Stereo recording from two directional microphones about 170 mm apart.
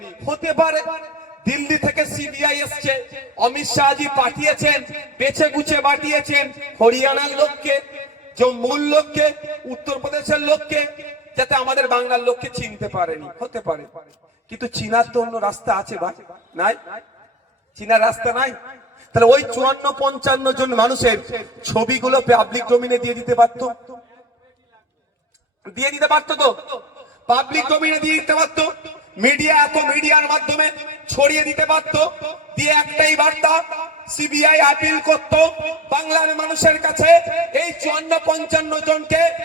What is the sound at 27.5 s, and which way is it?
A man's voice, 45° right (ahead or behind).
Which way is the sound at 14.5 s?
40° right (ahead or behind).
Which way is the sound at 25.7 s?
15° right (ahead or behind).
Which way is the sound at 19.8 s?
20° right (ahead or behind).